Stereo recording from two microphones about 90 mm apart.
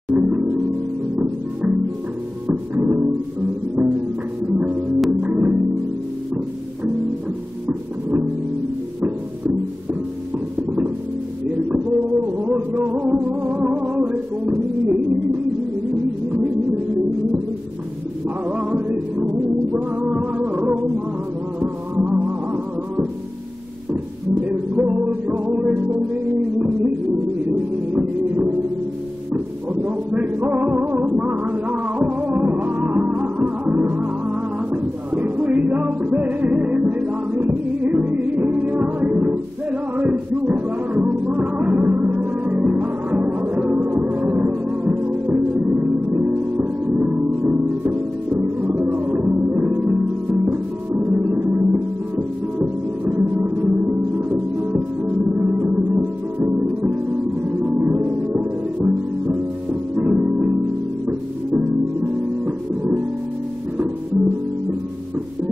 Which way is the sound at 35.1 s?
20° right (ahead or behind).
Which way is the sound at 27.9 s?
20° right (ahead or behind).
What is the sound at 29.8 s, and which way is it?
Music, 20° right (ahead or behind).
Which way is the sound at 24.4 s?
20° right (ahead or behind).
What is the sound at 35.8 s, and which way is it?
Music, 15° right (ahead or behind).